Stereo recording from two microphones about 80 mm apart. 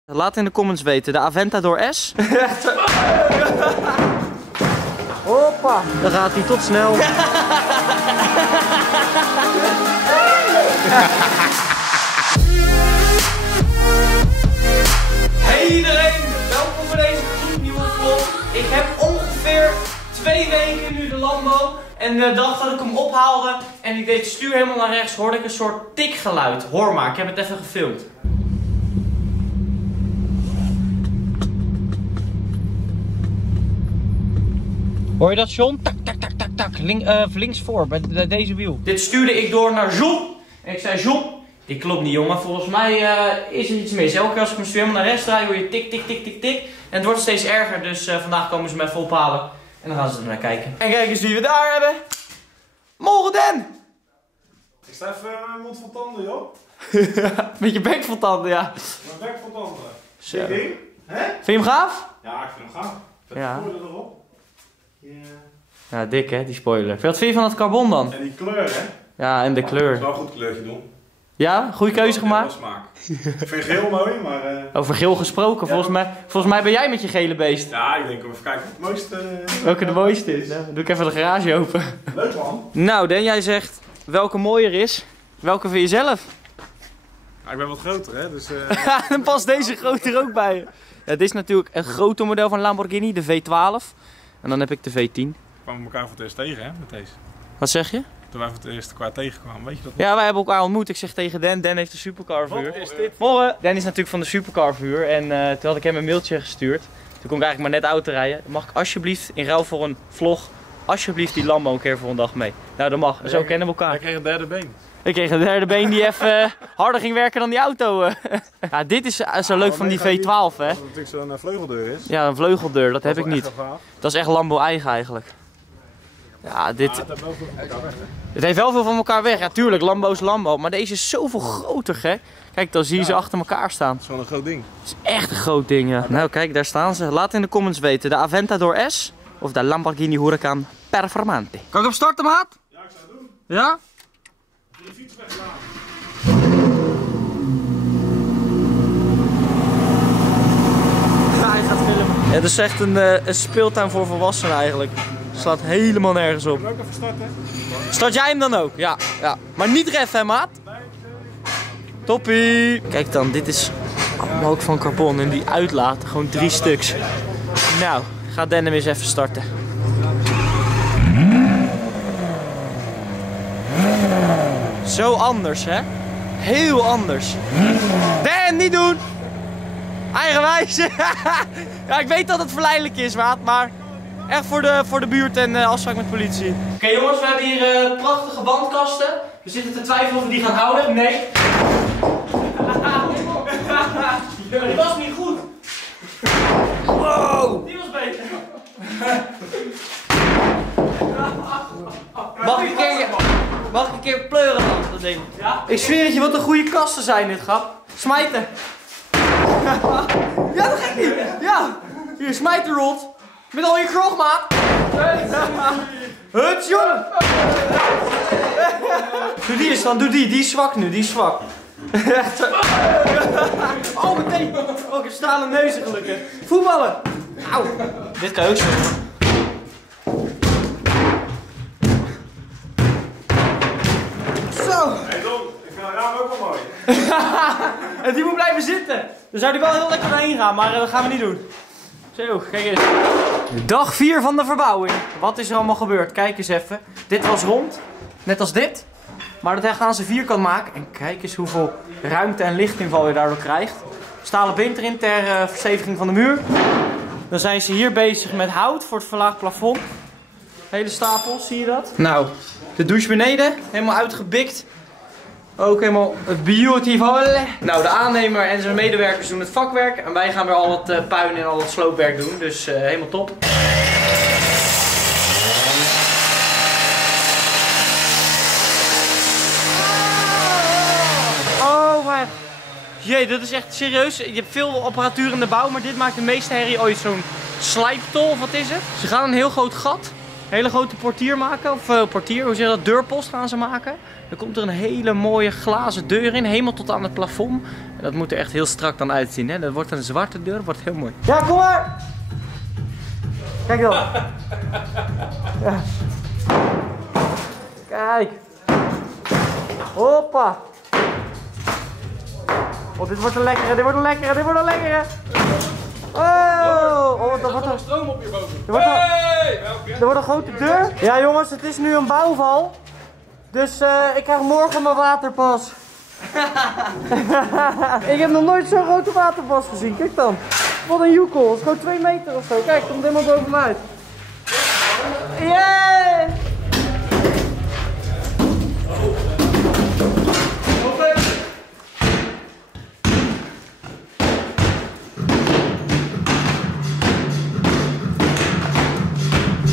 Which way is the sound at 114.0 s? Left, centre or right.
Centre.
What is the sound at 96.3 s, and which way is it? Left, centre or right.
Speech, centre.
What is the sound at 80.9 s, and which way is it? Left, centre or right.
A man's voice, centre.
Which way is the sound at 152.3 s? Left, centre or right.
Centre.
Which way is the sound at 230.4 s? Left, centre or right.
Centre.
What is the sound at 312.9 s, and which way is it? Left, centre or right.
Speech, centre.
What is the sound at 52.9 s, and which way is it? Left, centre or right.
A man's voice, centre.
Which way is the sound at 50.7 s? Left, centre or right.
Left.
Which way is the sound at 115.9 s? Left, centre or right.
Centre.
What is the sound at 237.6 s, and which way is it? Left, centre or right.
A man's voice, centre.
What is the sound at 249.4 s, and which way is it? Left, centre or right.
Speech, centre.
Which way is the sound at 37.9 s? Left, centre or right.
Right.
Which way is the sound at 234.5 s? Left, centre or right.
Centre.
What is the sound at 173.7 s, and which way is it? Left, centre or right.
Vehicle, centre.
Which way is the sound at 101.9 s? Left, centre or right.
Centre.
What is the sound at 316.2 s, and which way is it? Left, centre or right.
Speech, centre.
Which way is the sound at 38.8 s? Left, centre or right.
Centre.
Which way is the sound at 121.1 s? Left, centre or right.
Left.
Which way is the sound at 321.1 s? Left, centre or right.
Right.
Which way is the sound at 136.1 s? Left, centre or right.
Centre.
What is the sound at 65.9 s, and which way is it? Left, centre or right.
Speech, centre.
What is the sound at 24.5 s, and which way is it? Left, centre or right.
Speech, centre.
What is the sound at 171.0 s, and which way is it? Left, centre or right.
Vehicle, centre.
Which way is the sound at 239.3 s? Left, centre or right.
Right.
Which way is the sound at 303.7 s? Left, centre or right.
Centre.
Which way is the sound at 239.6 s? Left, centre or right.
Centre.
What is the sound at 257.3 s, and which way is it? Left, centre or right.
Speech, right.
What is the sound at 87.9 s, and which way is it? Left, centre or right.
Speech, left.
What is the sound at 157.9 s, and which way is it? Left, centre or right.
Speech, centre.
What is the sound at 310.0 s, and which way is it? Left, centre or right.
Speech, centre.